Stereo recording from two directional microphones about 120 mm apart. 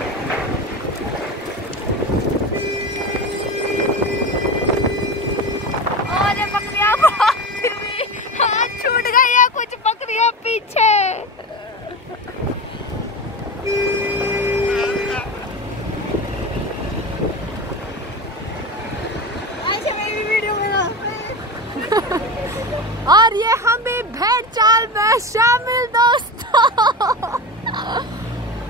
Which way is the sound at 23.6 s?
20° right (ahead or behind).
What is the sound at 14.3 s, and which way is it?
Music, 15° right (ahead or behind).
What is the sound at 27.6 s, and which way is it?
Music, 35° right (ahead or behind).